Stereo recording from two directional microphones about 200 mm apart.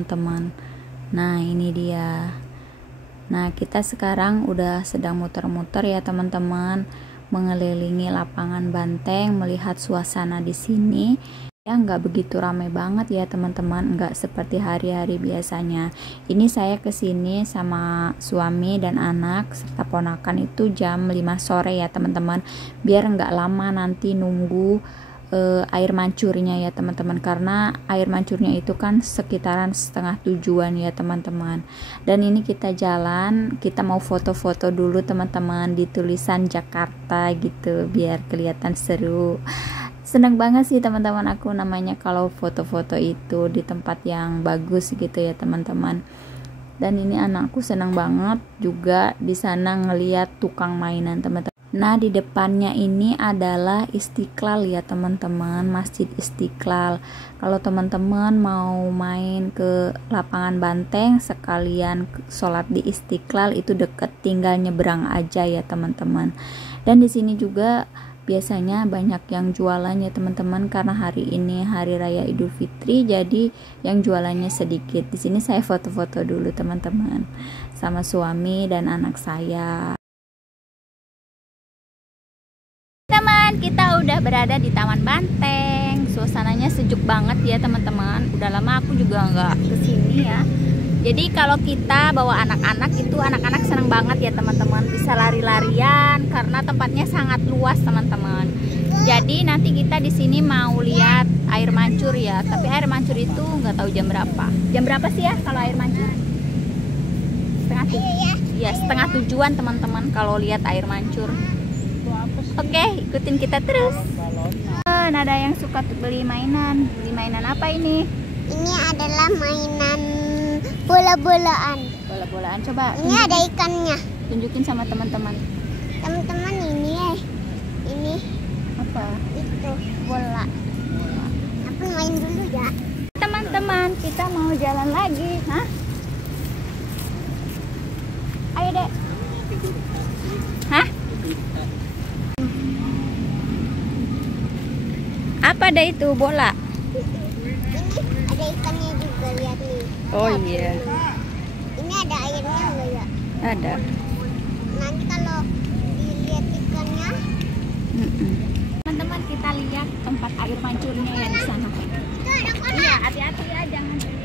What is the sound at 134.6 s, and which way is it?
A child's voice, 5° left (ahead or behind).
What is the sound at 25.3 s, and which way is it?
A woman's voice, 20° right (ahead or behind).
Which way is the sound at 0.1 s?
25° right (ahead or behind).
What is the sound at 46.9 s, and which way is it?
A woman's voice, 20° right (ahead or behind).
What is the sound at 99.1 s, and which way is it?
Speech, centre (ahead or behind).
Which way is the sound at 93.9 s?
5° right (ahead or behind).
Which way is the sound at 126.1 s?
Centre (ahead or behind).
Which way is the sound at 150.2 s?
Centre (ahead or behind).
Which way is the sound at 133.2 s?
5° right (ahead or behind).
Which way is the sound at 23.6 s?
20° right (ahead or behind).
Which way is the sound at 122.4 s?
20° right (ahead or behind).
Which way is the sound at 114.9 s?
10° right (ahead or behind).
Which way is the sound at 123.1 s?
5° left (ahead or behind).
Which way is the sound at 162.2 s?
55° left (ahead or behind).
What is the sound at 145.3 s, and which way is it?
Speech, centre (ahead or behind).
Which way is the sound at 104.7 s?
5° left (ahead or behind).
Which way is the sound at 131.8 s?
15° left (ahead or behind).